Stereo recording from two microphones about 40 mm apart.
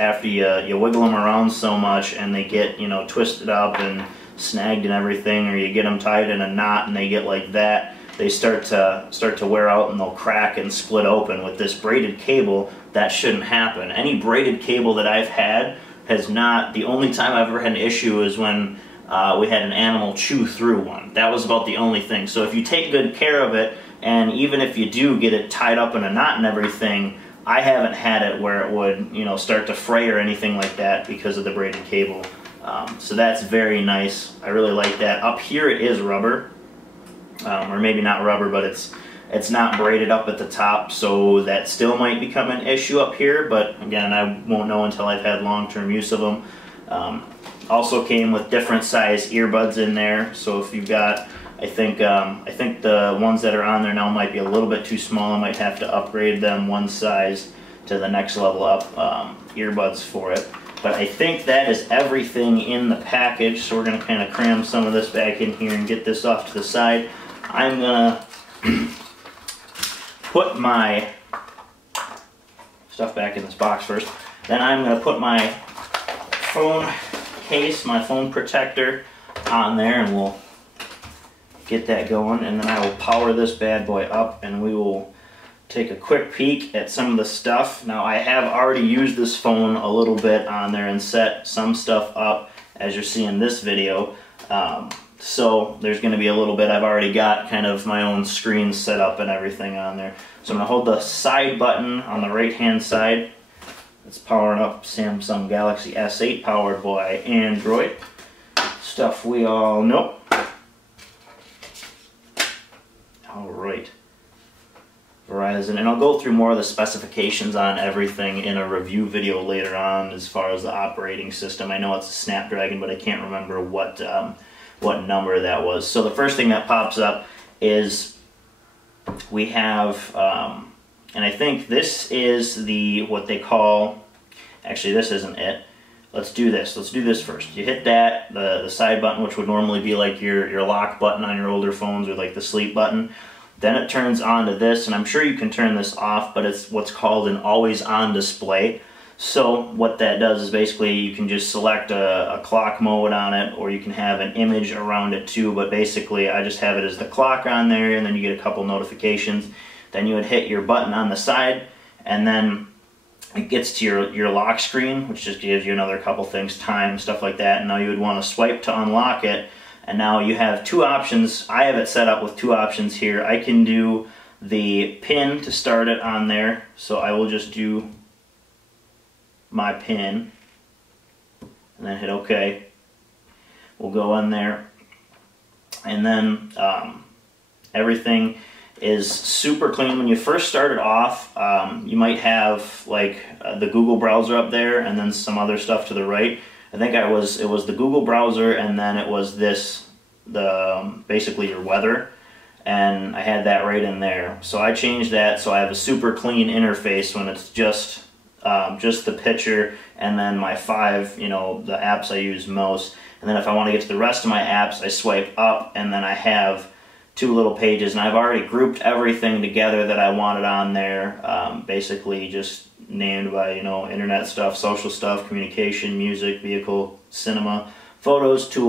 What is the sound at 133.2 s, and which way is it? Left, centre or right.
Speech, centre.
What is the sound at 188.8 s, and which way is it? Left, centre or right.
Speech, left.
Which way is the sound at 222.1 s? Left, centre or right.
Left.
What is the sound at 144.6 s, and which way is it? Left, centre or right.
Speech, left.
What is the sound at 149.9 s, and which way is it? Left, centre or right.
Speech, centre.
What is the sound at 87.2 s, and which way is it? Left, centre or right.
Speech, centre.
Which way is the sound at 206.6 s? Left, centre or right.
Centre.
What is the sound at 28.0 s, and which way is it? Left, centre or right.
Speech, centre.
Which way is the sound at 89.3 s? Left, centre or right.
Centre.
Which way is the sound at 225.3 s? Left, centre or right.
Centre.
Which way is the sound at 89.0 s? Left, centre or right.
Left.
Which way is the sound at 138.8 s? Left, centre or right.
Centre.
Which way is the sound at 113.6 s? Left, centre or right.
Centre.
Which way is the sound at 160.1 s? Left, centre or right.
Left.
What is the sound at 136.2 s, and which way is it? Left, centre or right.
Speech, centre.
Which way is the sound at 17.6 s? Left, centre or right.
Centre.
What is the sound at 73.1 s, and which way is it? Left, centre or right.
Speech, centre.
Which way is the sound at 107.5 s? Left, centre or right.
Centre.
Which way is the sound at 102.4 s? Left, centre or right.
Left.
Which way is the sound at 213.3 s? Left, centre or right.
Centre.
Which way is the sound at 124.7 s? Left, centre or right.
Centre.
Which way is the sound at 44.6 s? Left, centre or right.
Centre.